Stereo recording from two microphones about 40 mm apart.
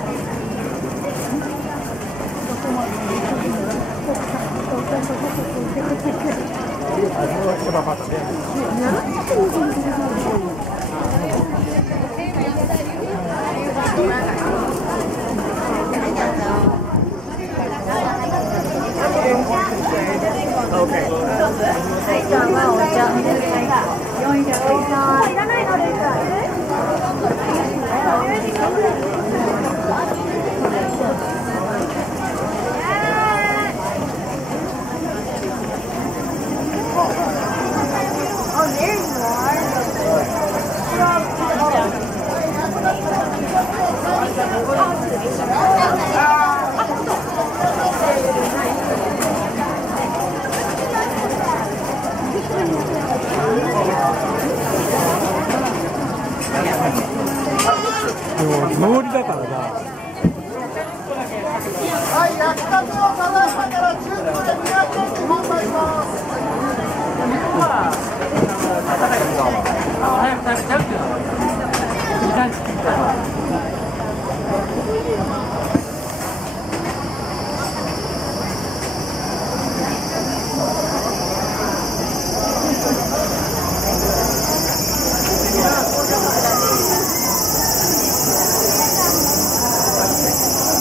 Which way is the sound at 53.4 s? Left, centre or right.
Centre.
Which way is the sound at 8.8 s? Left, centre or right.
Centre.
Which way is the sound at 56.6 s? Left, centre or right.
Centre.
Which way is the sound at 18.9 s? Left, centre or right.
Centre.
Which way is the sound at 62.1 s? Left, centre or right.
Left.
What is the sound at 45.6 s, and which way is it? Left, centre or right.
Vehicle, centre.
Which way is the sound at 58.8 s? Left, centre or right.
Right.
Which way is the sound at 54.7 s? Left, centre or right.
Centre.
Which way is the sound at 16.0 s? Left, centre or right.
Centre.